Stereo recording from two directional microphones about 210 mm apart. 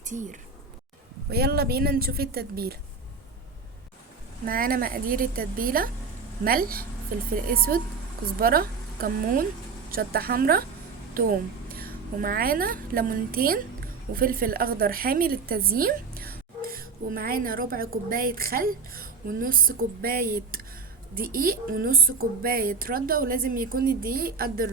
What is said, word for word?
كتير. ويلا بينا نشوف التتبيلة. معانا مقادير التتبيلة: ملح، فلفل اسود، كزبرة، كمون، شطة حمرا، توم، ومعانا ليمونتين وفلفل اخضر حامي للتزيين، ومعانا ربع كوباية خل ونص كوباية دقيق ونص كوباية ردة، ولازم يكون الدقيق قد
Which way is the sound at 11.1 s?
45° right (ahead or behind).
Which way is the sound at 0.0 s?
35° right (ahead or behind).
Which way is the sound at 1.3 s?
50° right (ahead or behind).